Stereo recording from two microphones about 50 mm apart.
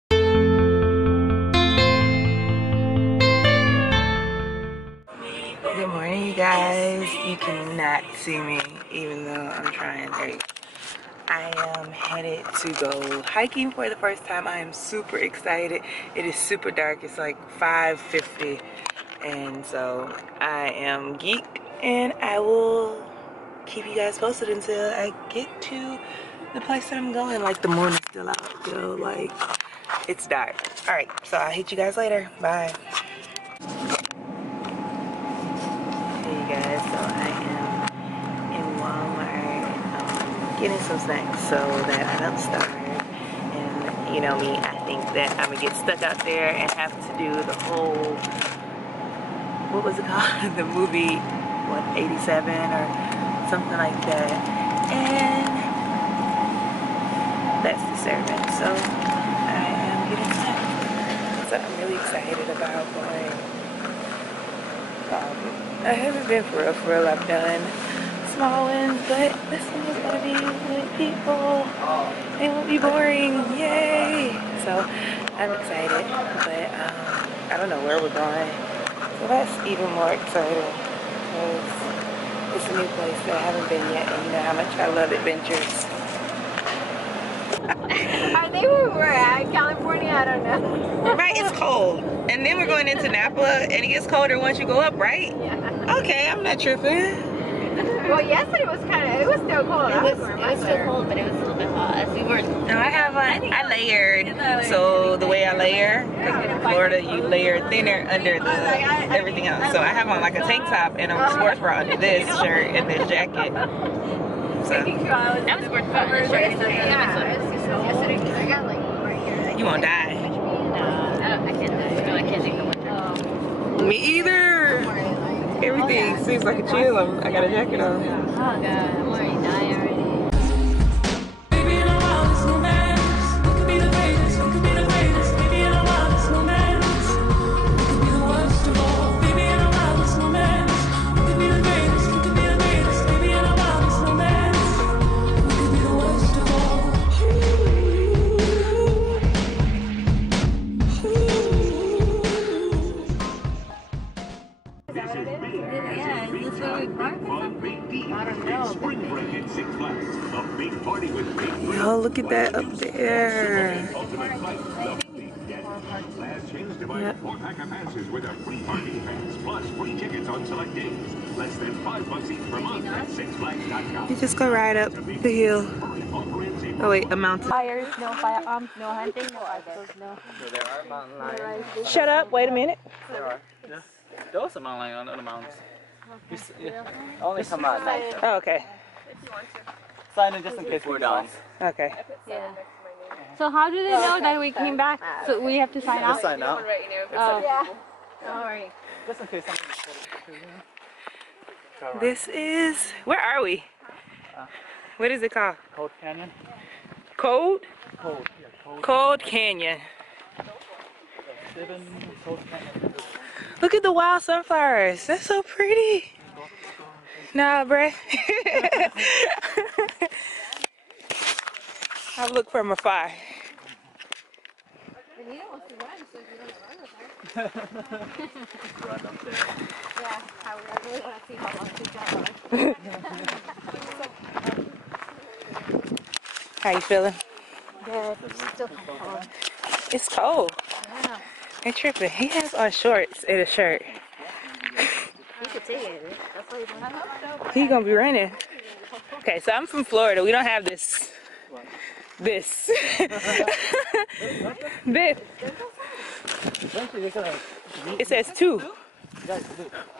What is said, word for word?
Good morning, you guys. You cannot see me even though I'm trying. There you go. I am headed to go hiking for the first time. I am super excited. It is super dark. It's like five fifty, and so I am geeked, and I will keep you guys posted until I get to the place that I'm going. Like, the moon is still out, still like it's dark. All right, so I'll hit you guys later. Bye. Hey you guys, so I am in Walmart um, getting some snacks so that I don't starve. And you know me, I think that I'm gonna get stuck out there and have to do the whole, what was it called? The movie, what, eighty-seven or something like that. And that's disturbing. So I am getting snacks. So I'm really excited about going. Um, I haven't been for real, for real. I've done small ones, but this one is gonna be with people. It won't be boring. Yay! So I'm excited, but um, I don't know where we're going. So that's even more exciting because it's a new place that I haven't been yet, and you know how much I love adventures. I think we were at California, I don't know. Right, it's cold. And then we're going into Napa, and it gets colder once you go up, right? Yeah. Okay, I'm not tripping. Well, yesterday was kind of, it was still cold. It was, it was still cold, but it was a little bit hot. As we were. No, I have a, I layered. So the way I layer, because in Florida you layer thinner under the everything else. So I have on like a tank top and a sports bra under this shirt and this jacket. So that was worth covered. Yesterday, I got like right here. You won't die. No, I can't die. No, I can't take the winter. Me either. Everything seems like a chill. I'm, I got a jacket on. Oh god, I'm already dying already. Oh, look at that up there. Yep. Four pack of passes with a free parking pass plus free tickets on select days. Less than five bucks each per month at six flags dot com. You just go right up the hill. Oh wait, a mountain. Fires, no firearms, no hunting, no rifles, no. So there are mountain lions. Shut up, wait a minute. There are. Yeah. There was a mountain lion on the mountains. You yeah. Only come out at night. Oh, okay. If you want to. Sign in just in case we're done. Okay. Yeah. So how do they know that we came back? So we have to sign out? Just sign out. Oh. Yeah. Alright. Just in case somebody. This is, where are we? Uh, what is it called? Cold Canyon. Cold? Cold. Yeah, Cold. Cold Canyon. Look at the wild sunflowers. That's so pretty. Nah, bruh. I look from afar. Anita wants to run, so if you want to run with her. Run up there. Yeah, I really want to see how long she's got. How you feeling? Good. It's still cold. It's cold. Yeah. They're tripping. He has on shorts and a shirt. He could take it. That's what he's doing. He's gonna be running. Okay, so I'm from Florida. We don't have this. This. This. It says two.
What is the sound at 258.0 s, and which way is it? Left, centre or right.
Speech, left.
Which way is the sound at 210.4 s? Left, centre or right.
Right.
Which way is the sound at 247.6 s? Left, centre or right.
Right.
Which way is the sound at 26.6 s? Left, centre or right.
Centre.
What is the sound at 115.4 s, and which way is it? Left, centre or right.
Speech, centre.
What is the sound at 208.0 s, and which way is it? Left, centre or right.
A woman's voice, right.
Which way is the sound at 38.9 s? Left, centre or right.
Centre.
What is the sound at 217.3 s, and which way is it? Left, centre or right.
Speech, centre.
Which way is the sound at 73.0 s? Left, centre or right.
Centre.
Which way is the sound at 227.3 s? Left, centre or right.
Centre.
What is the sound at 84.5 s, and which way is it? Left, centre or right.
Speech, centre.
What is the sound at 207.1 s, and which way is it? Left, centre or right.
Speech, centre.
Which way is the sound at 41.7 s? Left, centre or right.
Left.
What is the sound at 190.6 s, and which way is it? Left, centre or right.
Speech, right.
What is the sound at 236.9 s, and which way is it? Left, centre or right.
Speech, centre.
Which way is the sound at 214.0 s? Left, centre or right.
Right.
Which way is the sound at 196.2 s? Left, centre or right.
Left.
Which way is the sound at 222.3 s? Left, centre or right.
Centre.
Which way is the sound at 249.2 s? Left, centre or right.
Centre.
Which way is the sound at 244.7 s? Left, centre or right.
Left.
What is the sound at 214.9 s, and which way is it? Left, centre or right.
Speech, centre.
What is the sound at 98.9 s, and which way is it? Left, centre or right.
Speech, right.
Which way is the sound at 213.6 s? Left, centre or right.
Centre.